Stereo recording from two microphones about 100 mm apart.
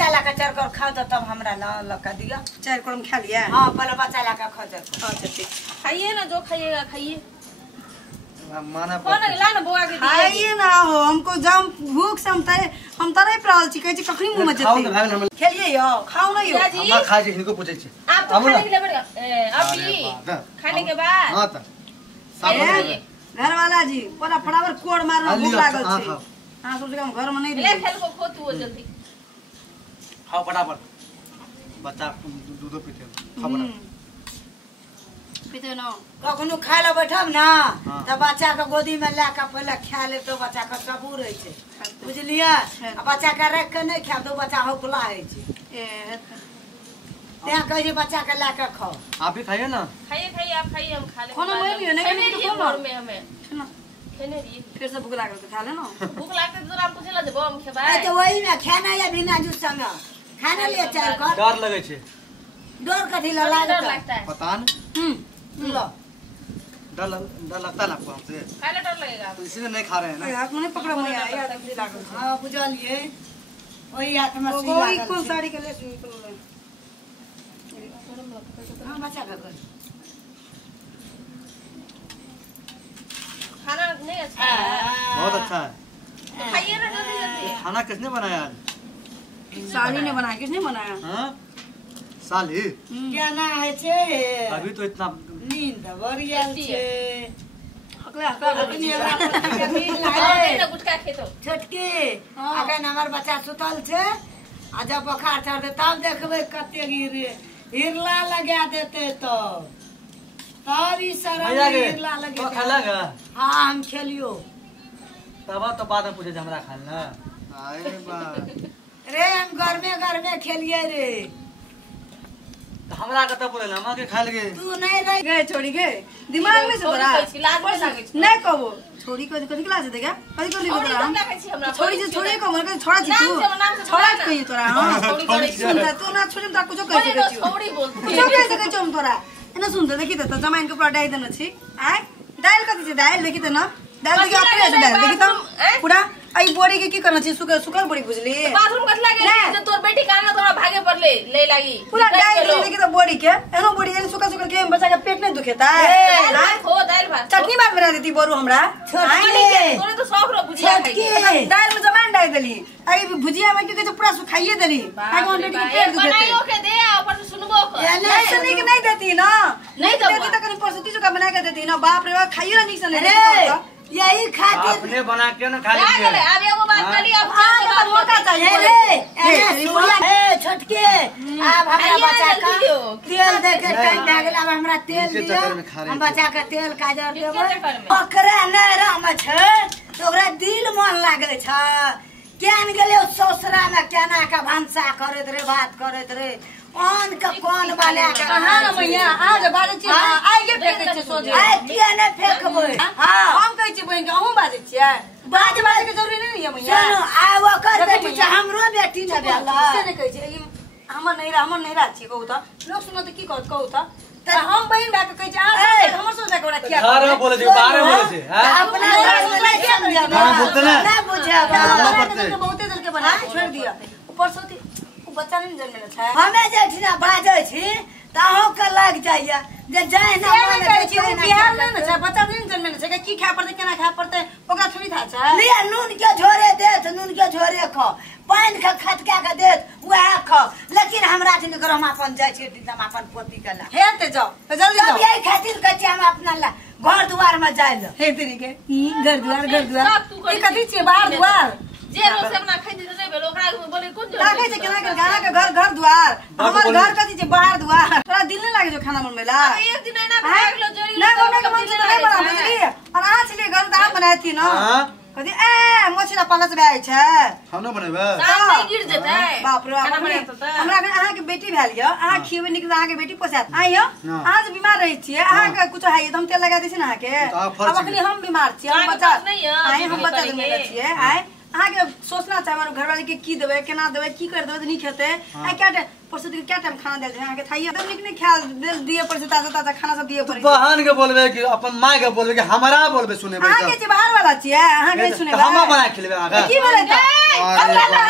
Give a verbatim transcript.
ला का चार कर खा दो तब हमरा ला लका दिया चार कर हम खा लिया हां पहले बच्चा ला का खा दो अच्छा ठीक खाइए ना जो खाइएगा खाइए माना कौन ला ना बुआ के खाइए ना हो हमको जम भूख से हम तय हम तरे प्राल छी कहै छी कखनी मुंह में जते खेलिए यो खाओ ना यो हम खा छी इनको पूछै छी आप तो खाने के लिए बढ़िया अभी खाने के बाद हां त घर वाला जी पूरा फटाफट कोड़ मारना भूख लागल छी हां सोच के हम घर में नहीं ले खेल को खो तू जल्दी खाओ फटाफट बच्चा दूध पीते खाओ फटाफट पीते ना कखनो खाय ला बैठब ना त बच्चा के गोदी में ला के पहले खा ले तो बच्चा के सबूर होय छै बुझलिए आ बच्चा के रख के नहीं खा तो बच्चा होकला है छै ए ते कह जे बच्चा के ला के खाओ आप भी खाइए ना खाइए खाइए आप खाइए हम खा ले खाना मैं नहीं नहीं तो घर में हमें सुनो खेने री फिर से भूख लागल तो खा ले ना भूख लागते तो हम पूछला देबो हम खेबा ए तो वही में खाना या बिना जूस संग खाना ले चार कर डर लगे छै डर कथि ल लागत पता नहीं हम लो डर डर लगता है आपको हमसे खाने डर लगेगा तो इसीलिए नहीं खा रहे हैं ना हाथ में नहीं पकड़ा मैं आया तब लागल हां बुझा लिए वही हाथ में सुई लागल कोई कौन साड़ी के ले सुई पकड़ हां बच्चा का कर खाना नहीं अच्छा है बहुत अच्छा है तो खाइए ना जल्दी जल्दी खाना किसने बनाया आज साली ने बनाया किसने बनाया हां साली क्या ना है छे अभी तो इतना नींद बढ़िया छे हकला हकला नींद लागे ना गुटका खेतो छोटके अखन हमर बच्चा सुतल छे आ जब बुखार चढ़ दे तब देखबे कते गिर हिरला लगा देते तो तारी शरण हिरला लगे तो खालागा हां हम खेलियो तब तो बाद में पूछे हमरा खाना आए बा रे हम घर में घर में खेलिए रे हमरा कत बोले हम के खा लगे तू नहीं रह गए छोड़ी गए दिमाग में से बड़ा लाज में लागे नहीं कहबो छोड़ी को कथि क्लास देगा कथि कर ली बड़ा छोड़ी से छोड़ी को मन छोड़ा छी तू छोड़ा कहियो तोरा हां छोड़ी करे सुनता तू ना छोड़ी त कुछो कह सकै छी छोड़ी बोल कुछो कह सकै छी हम तोरा एना सुन देखि त जमाइन के पढ़ाई देन छी आ दाल कथि छै दाल देखि त न दाल देखि अपने से दाल देखि त पूरा आई बोरी के की करना छी सुकर सुकर बोरी बुझली बाथरूम कत लागे जे तोर बेटी काना तोरा भागे पड़ले ले लागी पूरा दाल देखि त बोरी के एनो बोरी एल सुकर सुकर के बच्चा के पेट नहीं दुखेता दाल खो दाल भात चटनी भात बना देती बोरू हमरा तोरे तो शौक रो भुजिया खाई दाल में जमाइन डाल देली आई भुजिया में के पूरा सुखाइए देली आगो बेटी के पेट दुखेता बनाइयो के दे ऊपर सुनबो नहीं के नहीं देती ना नहीं देती त कनी परसती जो का बना के देती ना बाप रे खाइयो ना निक से नहीं यही खातिर आपने बना के ना खा लीजिए अब एगो बात करी अब तो मौका चाहिए रे ए छोटके अब हमरा बच्चा का तेल दे के टाइम लागल अब हमरा तेल दियो हम बच्चा के तेल काजर देबो ओकरा नहीं राम छ तोरा दिल मन लागे छ केन गेले ससुरा में केना का भंसा करत रे बात करत रे कौन का कौन बना के हां मैया आज बाजे छी आइए फेंक दे सोजे आ किया ने फेंकबो हां हम कहै छी बहिन के अहूं बाजे छियै बाज बाजे के जरूरी नहीं है मैया सुनो आव कर बेटी छ हमरो बेटी न भेला से ने कहै छी हमर नहीं हमर नहीं रात छी कहू त लोग सुनो त की कहत कहू त त हम बहिन बा के कहै छी आ हमर सोचा के बड़ा किया घर में बोले छी बाहर बोले छी हां अपना समझा ना बोलते ना ना बुझा बहुते दिल के बना छोड़ दिया ऊपर सोती बच्चा नहीं जन्मेला छै हमें जेठिना बाजै छी ताहो के लग जाइए जे जाय ना मन कहै छी बिहार में न छै बच्चा नहीं जन्मेला छै की खाय पड़ते केना खाय पड़ते ओकरा थोड़ी था छै ले नून के झोरे देत नून के झोरे ख पानी के खटका के देत वह ख लेकिन हमरा दिन कर हम अपन जाय छी हम अपन पोती के ला हेते जाओ जल्दी जाओ यही खातिर कहै छी हम अपना ला घर द्वार में जाय ल हे तेरी के घर द्वार घर द्वार ई कथि छै बाहर द्वार जे रो से अपना खाइ दे नै भेल ओकरा बोले कोन जरूरी लागै छै केना के गाना के घर घर द्वार हमर घर कथि छै बाहर द्वार तोरा दिल नै लागे जो खाना बनबेला एक दिन एना भाग लो जोरी ना कोना के मन से नै बना बुझली और आज ले घर दाम बनाती न कथि ए मोछरा पालस भाई छै हम न बनेबे दाम नै गिर जेतै बाप रे हमरा अहाँ के बेटी भेल य अहाँ खियबे निक अहाँ के बेटी पोसात आइयो आज बीमार रहै छियै अहाँ के कुछ हाइ हम तेल लगा दै छी न अहाँ के अब अखनी हम बीमार छी हम बच्चा आइ हम बच्चा देले छियै आइ अहाँ के सोचना चाहिए हमारे घर वाले के की देबे केना देबे की कर देबे नहीं खेते आ क्या परसों के क्या टाइम खाना देल अहाँ के खाइए तब निक नहीं खा देल दिए परसों ताजा ताजा खाना सब दिए पड़े बहन के बोलबे कि अपन माय के बोलबे कि हमरा बोलबे सुनेबे अहाँ के बाहर वाला छियै अहाँ के सुनेबे हम बना खिलेबे अहाँ की बोले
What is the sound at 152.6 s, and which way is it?
A woman's voice, 5° left (ahead or behind).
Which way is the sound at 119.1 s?
15° left (ahead or behind).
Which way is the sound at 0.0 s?
15° left (ahead or behind).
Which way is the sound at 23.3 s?
5° left (ahead or behind).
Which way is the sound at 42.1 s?
20° left (ahead or behind).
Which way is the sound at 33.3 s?
Centre (ahead or behind).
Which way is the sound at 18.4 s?
20° right (ahead or behind).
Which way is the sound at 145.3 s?
15° right (ahead or behind).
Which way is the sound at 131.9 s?
5° left (ahead or behind).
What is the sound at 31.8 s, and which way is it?
A man's voice, 5° right (ahead or behind).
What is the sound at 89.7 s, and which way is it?
A woman's voice, 5° left (ahead or behind).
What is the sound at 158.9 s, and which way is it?
Speech, 15° left (ahead or behind).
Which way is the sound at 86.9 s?
15° left (ahead or behind).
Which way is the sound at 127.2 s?
5° right (ahead or behind).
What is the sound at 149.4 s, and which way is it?
A woman's voice, 20° right (ahead or behind).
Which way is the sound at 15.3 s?
Centre (ahead or behind).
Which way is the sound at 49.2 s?
5° right (ahead or behind).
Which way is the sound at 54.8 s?
5° left (ahead or behind).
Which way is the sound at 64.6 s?
10° left (ahead or behind).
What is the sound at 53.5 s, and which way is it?
Speech, 5° left (ahead or behind).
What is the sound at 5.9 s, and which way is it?
Speech, 20° left (ahead or behind).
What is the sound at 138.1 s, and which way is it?
A woman's voice, 10° left (ahead or behind).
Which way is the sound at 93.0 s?
15° left (ahead or behind).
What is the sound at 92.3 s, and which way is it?
A man's voice, 5° right (ahead or behind).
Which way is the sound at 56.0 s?
10° right (ahead or behind).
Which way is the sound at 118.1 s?
5° right (ahead or behind).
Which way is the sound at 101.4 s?
15° left (ahead or behind).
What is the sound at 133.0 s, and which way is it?
A woman's voice, 10° right (ahead or behind).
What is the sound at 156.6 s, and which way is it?
A woman's voice, 25° right (ahead or behind).